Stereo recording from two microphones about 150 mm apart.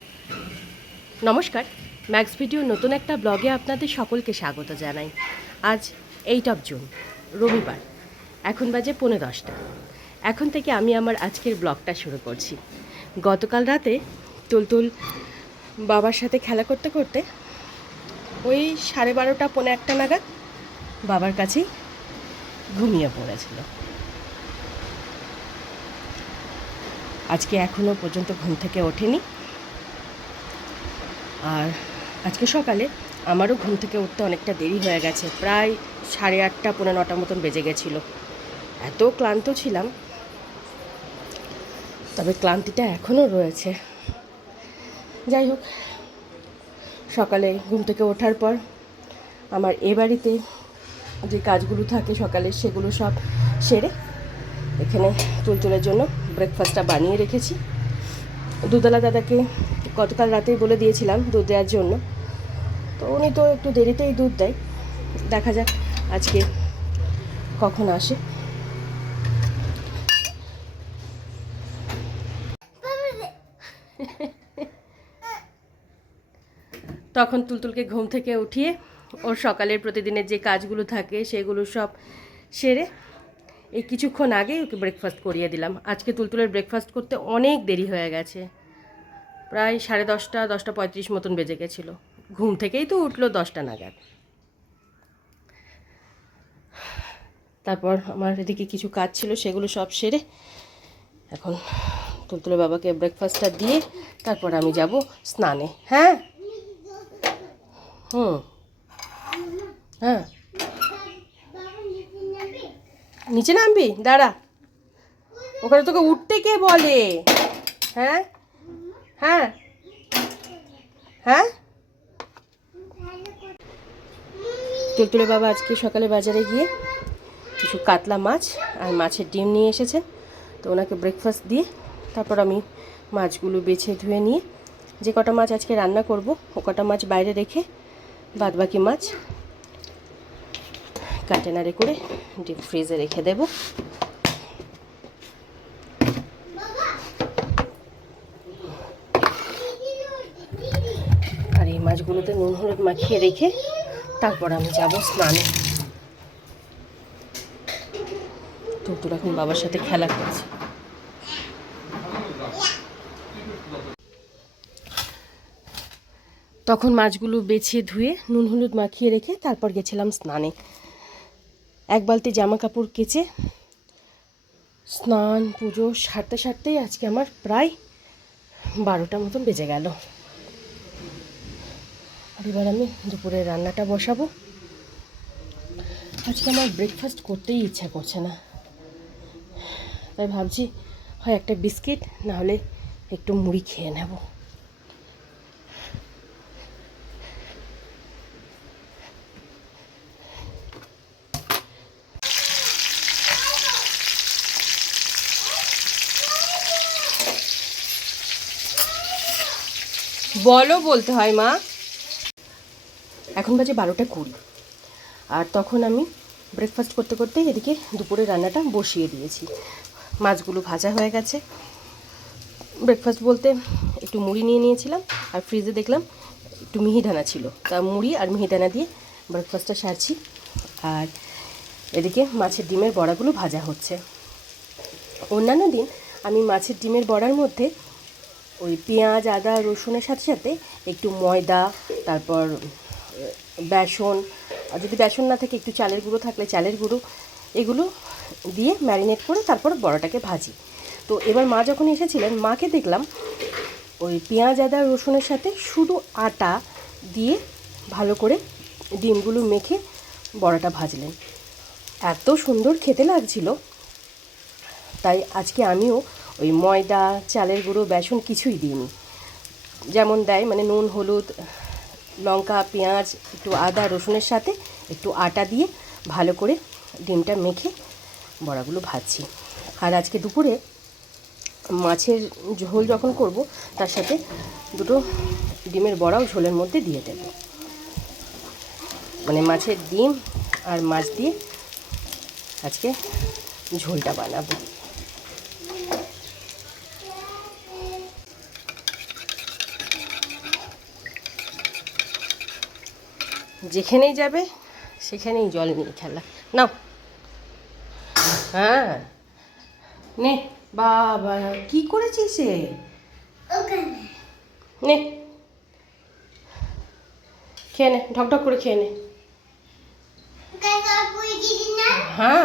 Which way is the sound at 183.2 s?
15° right (ahead or behind).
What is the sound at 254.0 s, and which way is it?
Speech, 15° right (ahead or behind).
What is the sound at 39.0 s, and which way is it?
Speech, 10° right (ahead or behind).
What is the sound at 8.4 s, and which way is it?
Speech, centre (ahead or behind).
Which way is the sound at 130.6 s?
20° right (ahead or behind).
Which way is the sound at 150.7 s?
5° right (ahead or behind).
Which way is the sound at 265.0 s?
15° right (ahead or behind).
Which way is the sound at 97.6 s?
10° left (ahead or behind).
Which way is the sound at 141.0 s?
5° right (ahead or behind).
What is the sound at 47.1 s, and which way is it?
Speech, 20° right (ahead or behind).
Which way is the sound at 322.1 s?
Centre (ahead or behind).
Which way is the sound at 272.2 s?
15° right (ahead or behind).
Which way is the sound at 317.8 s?
10° right (ahead or behind).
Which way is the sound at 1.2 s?
Centre (ahead or behind).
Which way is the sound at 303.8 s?
Centre (ahead or behind).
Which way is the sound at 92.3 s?
5° left (ahead or behind).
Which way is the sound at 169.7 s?
5° right (ahead or behind).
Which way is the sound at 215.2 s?
20° right (ahead or behind).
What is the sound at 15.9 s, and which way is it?
Speech, 10° right (ahead or behind).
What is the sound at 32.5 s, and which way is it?
Speech, 10° right (ahead or behind).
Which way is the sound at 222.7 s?
5° left (ahead or behind).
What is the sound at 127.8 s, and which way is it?
A woman's voice, 10° right (ahead or behind).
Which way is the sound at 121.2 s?
10° right (ahead or behind).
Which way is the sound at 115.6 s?
5° left (ahead or behind).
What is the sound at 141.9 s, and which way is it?
Speech, 5° right (ahead or behind).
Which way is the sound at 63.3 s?
25° right (ahead or behind).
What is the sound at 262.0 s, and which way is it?
Speech, 10° right (ahead or behind).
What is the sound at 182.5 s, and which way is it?
Speech, 40° right (ahead or behind).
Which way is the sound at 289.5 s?
15° right (ahead or behind).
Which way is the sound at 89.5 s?
5° left (ahead or behind).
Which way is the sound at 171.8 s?
10° left (ahead or behind).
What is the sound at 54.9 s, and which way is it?
Speech, 15° right (ahead or behind).